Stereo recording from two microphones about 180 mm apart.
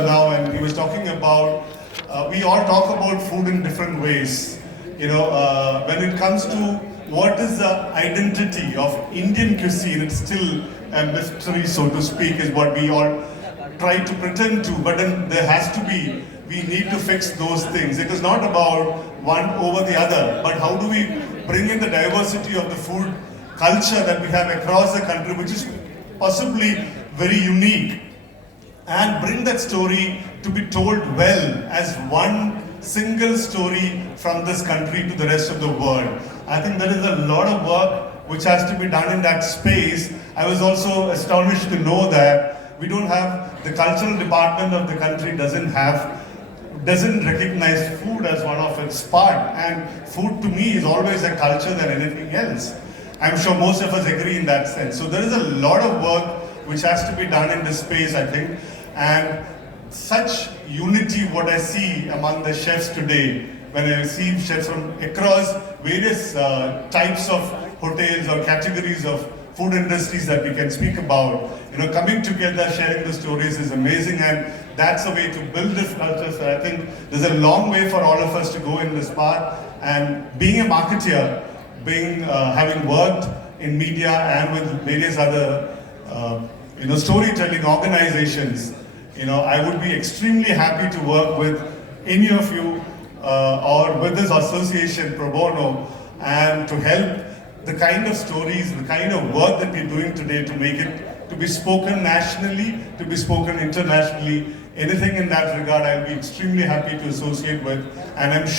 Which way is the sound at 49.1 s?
20° left (ahead or behind).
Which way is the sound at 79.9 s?
20° left (ahead or behind).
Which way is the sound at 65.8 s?
20° left (ahead or behind).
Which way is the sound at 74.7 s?
20° left (ahead or behind).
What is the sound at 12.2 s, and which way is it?
A man's voice, 20° left (ahead or behind).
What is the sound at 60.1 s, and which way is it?
A man's voice, 25° left (ahead or behind).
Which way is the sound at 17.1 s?
25° left (ahead or behind).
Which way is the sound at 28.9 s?
20° left (ahead or behind).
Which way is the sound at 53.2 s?
20° left (ahead or behind).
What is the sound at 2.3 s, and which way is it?
A man's voice, 20° left (ahead or behind).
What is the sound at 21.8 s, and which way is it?
A man's voice, 20° left (ahead or behind).